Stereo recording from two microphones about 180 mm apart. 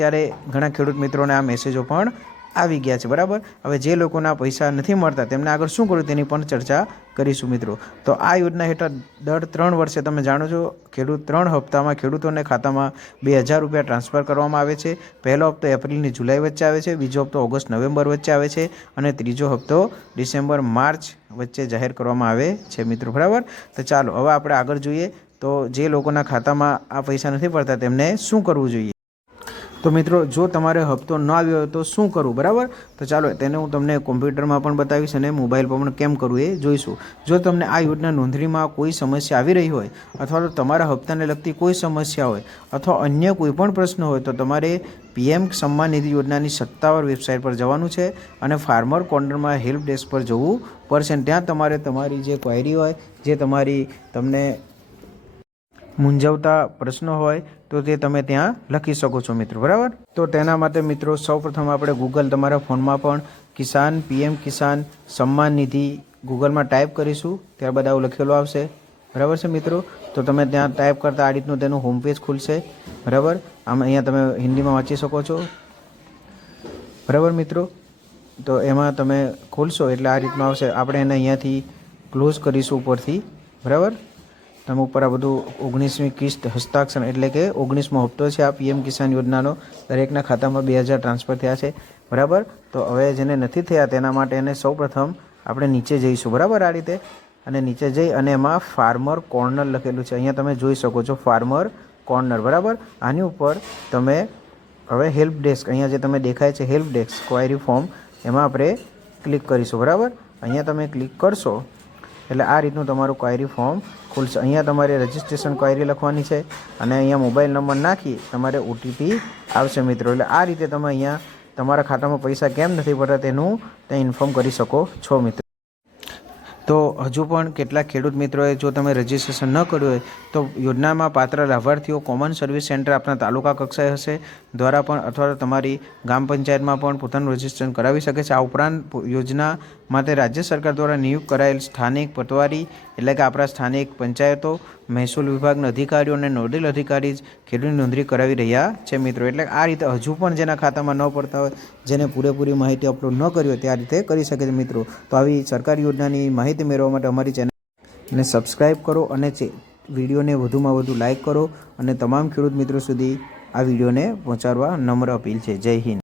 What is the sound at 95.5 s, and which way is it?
Speech, 5° right (ahead or behind).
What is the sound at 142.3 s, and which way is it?
Speech, centre (ahead or behind).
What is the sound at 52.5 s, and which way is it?
Speech, 40° left (ahead or behind).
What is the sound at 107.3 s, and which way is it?
Speech, 10° left (ahead or behind).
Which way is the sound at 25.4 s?
20° left (ahead or behind).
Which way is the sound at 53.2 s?
5° left (ahead or behind).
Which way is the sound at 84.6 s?
10° left (ahead or behind).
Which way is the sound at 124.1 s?
10° left (ahead or behind).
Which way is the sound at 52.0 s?
25° left (ahead or behind).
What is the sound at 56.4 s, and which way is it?
Speech, 10° left (ahead or behind).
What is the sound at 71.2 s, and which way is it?
Speech, centre (ahead or behind).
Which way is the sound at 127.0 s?
Centre (ahead or behind).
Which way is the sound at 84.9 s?
Centre (ahead or behind).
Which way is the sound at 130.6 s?
Centre (ahead or behind).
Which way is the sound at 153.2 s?
15° left (ahead or behind).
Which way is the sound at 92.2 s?
10° left (ahead or behind).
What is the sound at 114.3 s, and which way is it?
Speech, centre (ahead or behind).